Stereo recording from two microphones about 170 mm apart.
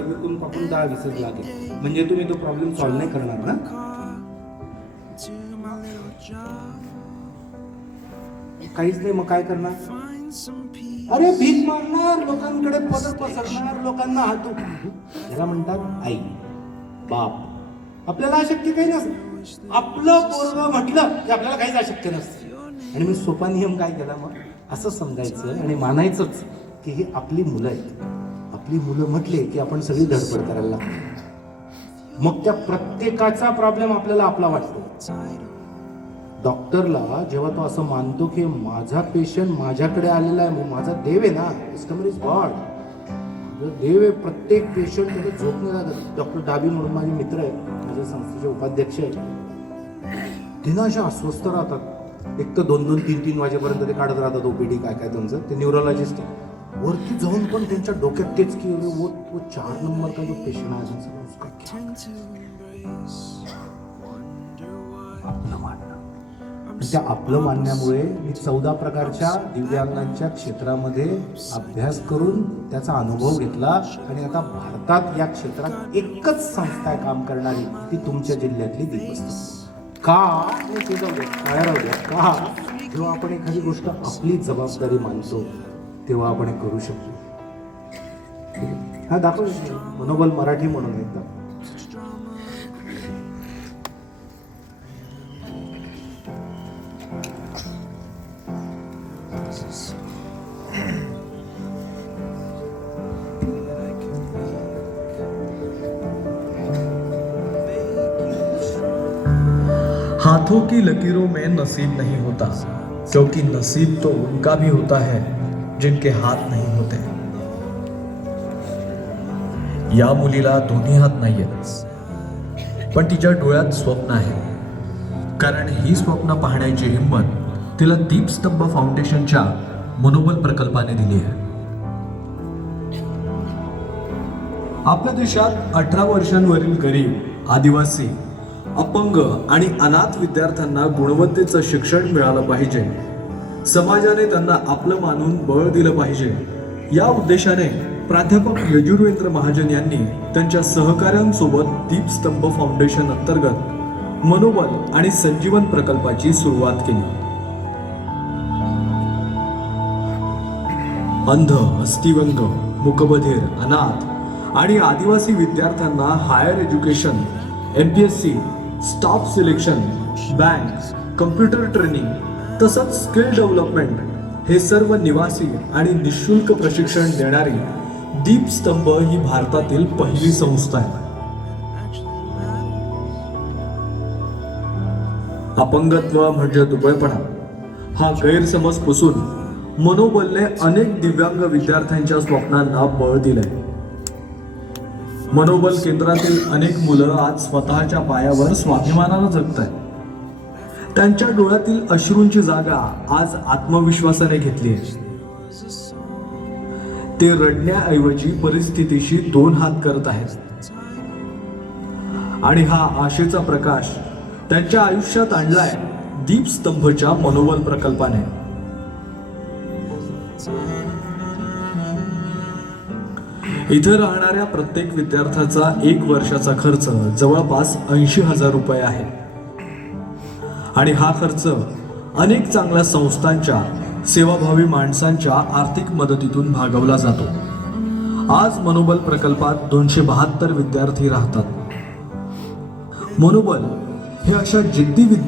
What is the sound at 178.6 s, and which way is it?
A man's voice, 45° left (ahead or behind).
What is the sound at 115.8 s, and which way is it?
Speech, 65° left (ahead or behind).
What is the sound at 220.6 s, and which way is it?
Music, 30° left (ahead or behind).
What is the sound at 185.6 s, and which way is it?
A man's voice, 70° left (ahead or behind).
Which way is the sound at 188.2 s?
45° left (ahead or behind).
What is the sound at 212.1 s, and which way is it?
Music, 55° left (ahead or behind).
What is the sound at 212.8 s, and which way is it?
A man's voice, 30° left (ahead or behind).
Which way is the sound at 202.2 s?
55° left (ahead or behind).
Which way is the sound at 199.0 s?
35° left (ahead or behind).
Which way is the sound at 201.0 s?
30° left (ahead or behind).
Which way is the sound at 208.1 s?
55° left (ahead or behind).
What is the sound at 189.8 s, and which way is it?
A man's voice, 30° left (ahead or behind).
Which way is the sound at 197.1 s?
40° left (ahead or behind).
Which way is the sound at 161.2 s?
30° left (ahead or behind).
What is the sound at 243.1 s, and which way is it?
A man's voice, 25° left (ahead or behind).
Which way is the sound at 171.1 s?
65° left (ahead or behind).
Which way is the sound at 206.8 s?
55° left (ahead or behind).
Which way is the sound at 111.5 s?
10° left (ahead or behind).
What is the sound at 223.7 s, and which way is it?
A man's voice, 30° left (ahead or behind).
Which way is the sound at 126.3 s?
15° left (ahead or behind).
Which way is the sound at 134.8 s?
25° left (ahead or behind).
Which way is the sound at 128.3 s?
10° left (ahead or behind).